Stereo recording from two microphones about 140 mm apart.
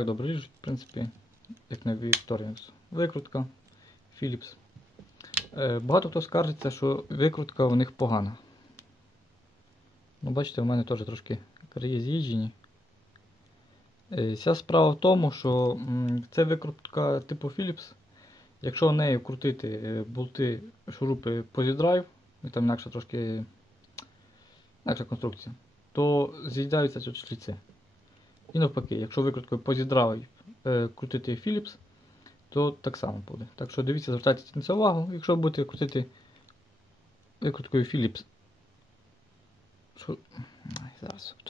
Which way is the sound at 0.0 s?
35° left (ahead or behind).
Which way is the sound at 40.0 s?
30° left (ahead or behind).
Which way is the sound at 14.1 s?
30° left (ahead or behind).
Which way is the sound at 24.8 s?
25° left (ahead or behind).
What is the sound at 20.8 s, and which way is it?
Speech, 25° left (ahead or behind).